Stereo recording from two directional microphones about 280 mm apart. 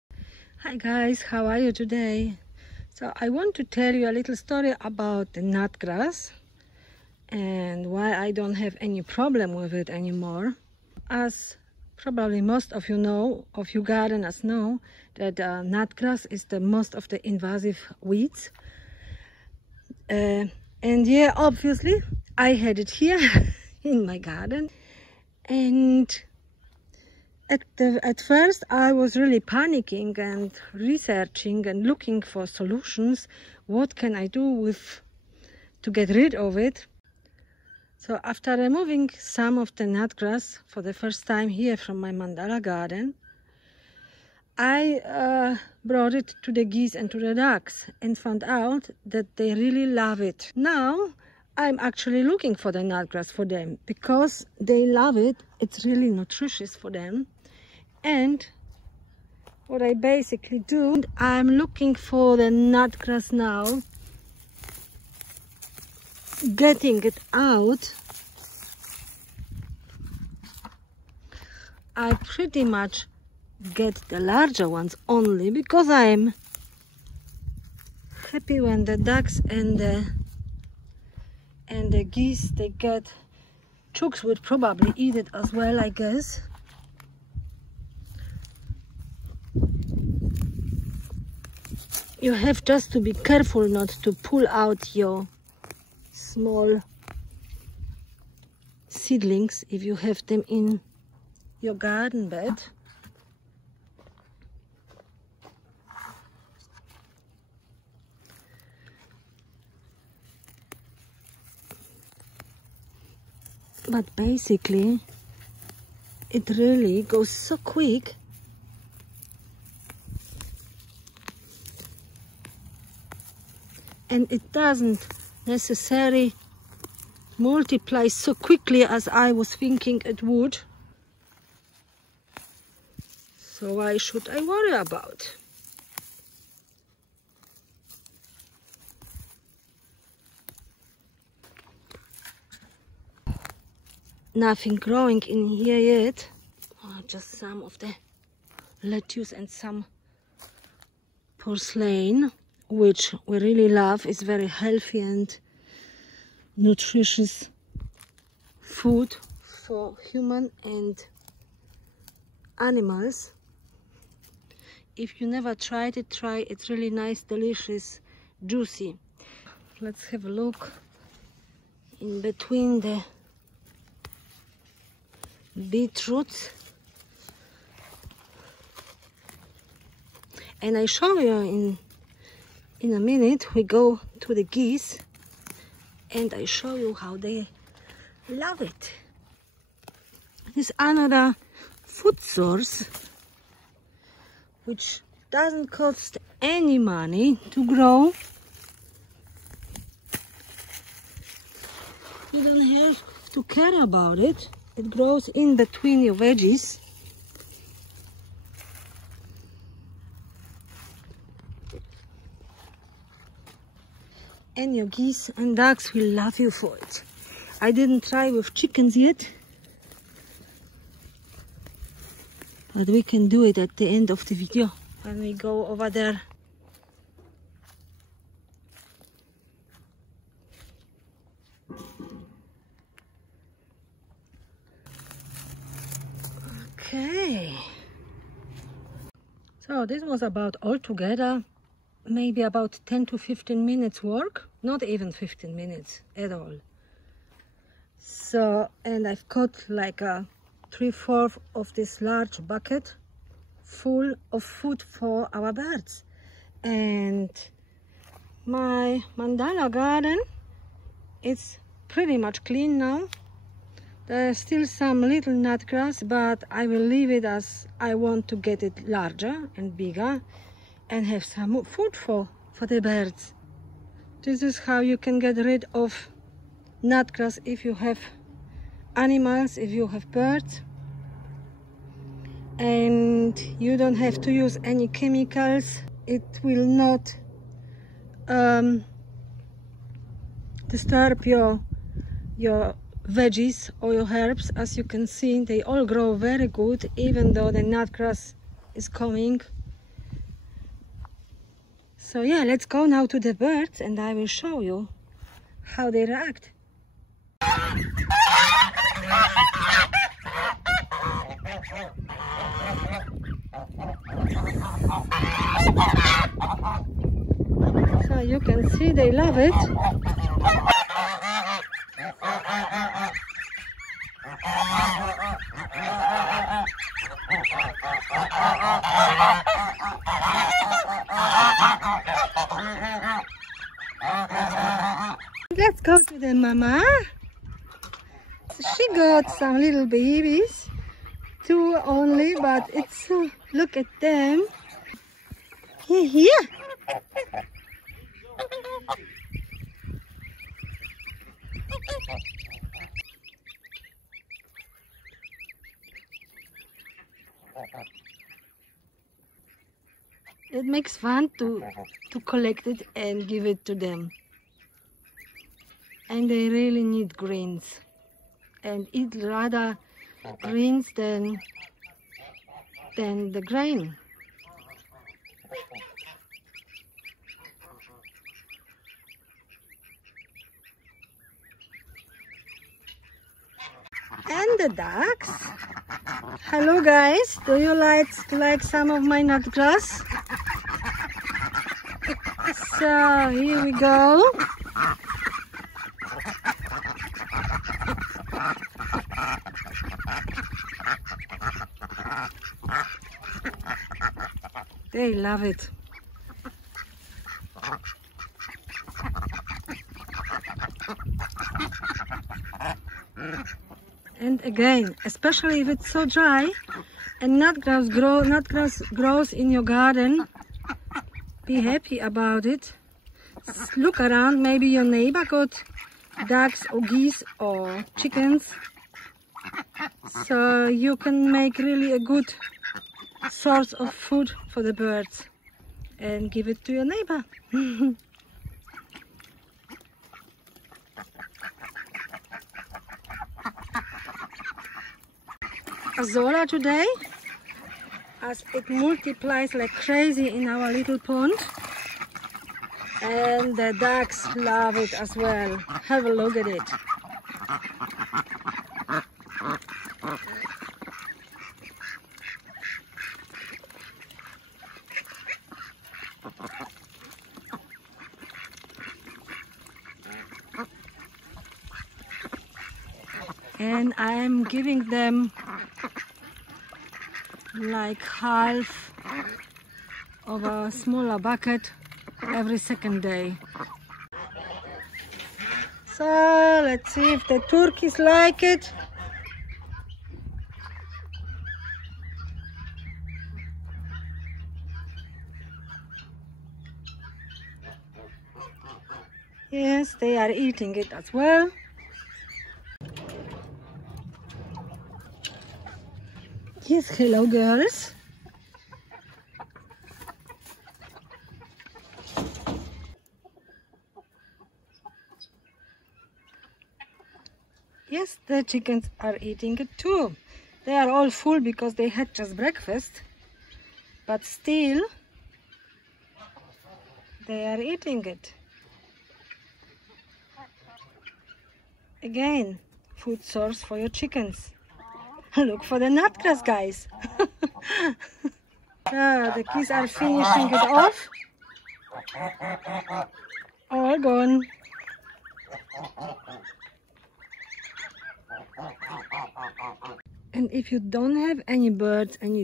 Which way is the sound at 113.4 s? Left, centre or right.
Centre.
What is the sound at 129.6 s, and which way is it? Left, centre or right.
Speech, centre.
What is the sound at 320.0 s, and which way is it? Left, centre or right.
Goose, centre.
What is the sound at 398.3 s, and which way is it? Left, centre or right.
Goose, centre.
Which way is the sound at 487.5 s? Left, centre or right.
Centre.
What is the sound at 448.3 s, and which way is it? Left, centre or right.
Speech, right.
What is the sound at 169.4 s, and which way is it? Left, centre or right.
Speech, centre.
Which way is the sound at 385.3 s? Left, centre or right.
Centre.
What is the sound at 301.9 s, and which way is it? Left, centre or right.
Speech, centre.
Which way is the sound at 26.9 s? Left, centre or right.
Centre.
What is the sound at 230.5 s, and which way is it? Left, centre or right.
Boat, centre.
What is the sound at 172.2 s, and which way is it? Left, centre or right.
Speech, centre.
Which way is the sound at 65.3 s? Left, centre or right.
Centre.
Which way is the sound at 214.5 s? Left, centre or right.
Centre.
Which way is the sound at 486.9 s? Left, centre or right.
Right.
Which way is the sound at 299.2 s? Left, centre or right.
Centre.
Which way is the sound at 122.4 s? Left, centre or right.
Centre.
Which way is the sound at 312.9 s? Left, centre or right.
Centre.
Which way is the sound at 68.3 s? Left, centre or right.
Centre.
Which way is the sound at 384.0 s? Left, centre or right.
Centre.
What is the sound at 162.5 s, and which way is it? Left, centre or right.
Speech, centre.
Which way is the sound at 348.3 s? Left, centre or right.
Centre.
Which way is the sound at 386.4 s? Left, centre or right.
Centre.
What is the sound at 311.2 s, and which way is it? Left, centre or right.
Goose, centre.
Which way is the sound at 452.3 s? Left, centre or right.
Right.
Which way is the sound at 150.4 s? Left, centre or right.
Centre.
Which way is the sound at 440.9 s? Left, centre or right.
Centre.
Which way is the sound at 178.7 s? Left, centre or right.
Centre.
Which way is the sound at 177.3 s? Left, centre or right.
Centre.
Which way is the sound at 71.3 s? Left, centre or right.
Centre.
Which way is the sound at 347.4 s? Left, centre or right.
Left.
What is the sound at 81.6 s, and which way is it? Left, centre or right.
Speech, centre.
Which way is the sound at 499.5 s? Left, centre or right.
Centre.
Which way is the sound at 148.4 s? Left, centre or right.
Centre.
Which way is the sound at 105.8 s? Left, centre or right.
Centre.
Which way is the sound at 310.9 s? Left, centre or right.
Centre.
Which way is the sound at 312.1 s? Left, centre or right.
Centre.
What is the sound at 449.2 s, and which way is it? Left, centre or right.
Speech, centre.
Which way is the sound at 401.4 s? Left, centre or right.
Centre.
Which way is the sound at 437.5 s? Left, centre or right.
Centre.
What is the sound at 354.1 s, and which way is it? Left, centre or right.
Duck, centre.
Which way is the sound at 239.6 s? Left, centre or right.
Centre.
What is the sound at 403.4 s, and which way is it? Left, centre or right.
Duck, centre.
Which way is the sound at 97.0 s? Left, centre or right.
Centre.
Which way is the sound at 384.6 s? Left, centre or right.
Centre.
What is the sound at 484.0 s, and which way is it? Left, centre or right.
Goose, left.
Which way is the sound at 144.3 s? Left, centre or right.
Centre.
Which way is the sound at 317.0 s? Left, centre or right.
Centre.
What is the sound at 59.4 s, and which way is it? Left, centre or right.
Speech, centre.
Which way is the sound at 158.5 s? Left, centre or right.
Centre.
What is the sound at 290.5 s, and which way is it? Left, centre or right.
Speech, centre.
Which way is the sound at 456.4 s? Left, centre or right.
Centre.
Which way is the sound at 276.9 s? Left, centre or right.
Centre.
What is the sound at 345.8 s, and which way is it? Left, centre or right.
Speech, centre.